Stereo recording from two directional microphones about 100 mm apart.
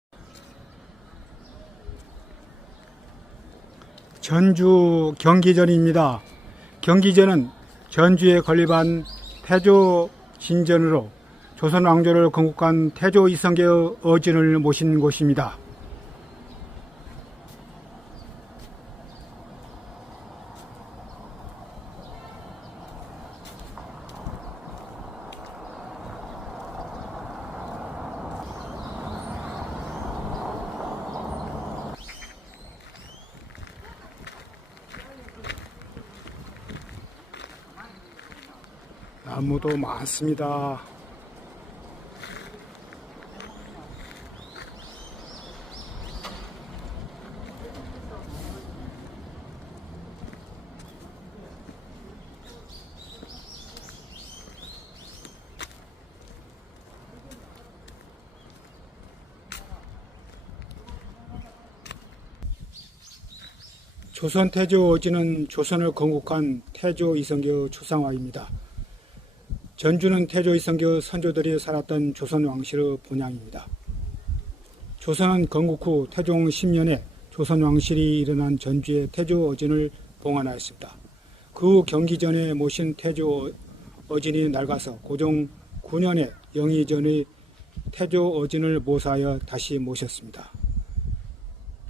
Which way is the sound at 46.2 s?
5° left (ahead or behind).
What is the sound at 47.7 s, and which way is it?
Vehicle, centre (ahead or behind).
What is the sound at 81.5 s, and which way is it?
Speech, 90° right.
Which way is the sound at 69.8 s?
80° right.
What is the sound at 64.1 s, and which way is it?
Speech, 80° right.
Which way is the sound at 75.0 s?
85° right.